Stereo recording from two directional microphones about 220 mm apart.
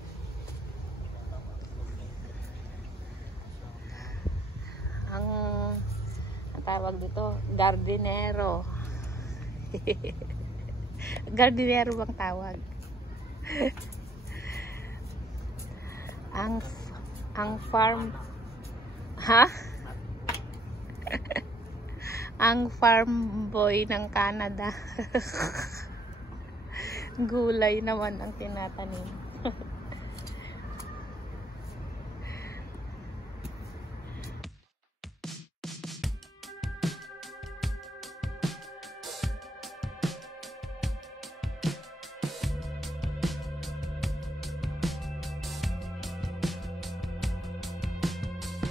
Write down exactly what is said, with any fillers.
Ang, ang tawag dito, gardinero. Gardinero bang tawag? ang ang farm ha? Ang farm boy ng Canada. Gulay naman ang tinatanim.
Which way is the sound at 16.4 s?
15° left (ahead or behind).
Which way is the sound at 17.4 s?
20° left (ahead or behind).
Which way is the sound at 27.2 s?
20° left (ahead or behind).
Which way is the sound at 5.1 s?
20° left (ahead or behind).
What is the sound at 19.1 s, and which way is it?
A woman's voice, 15° left (ahead or behind).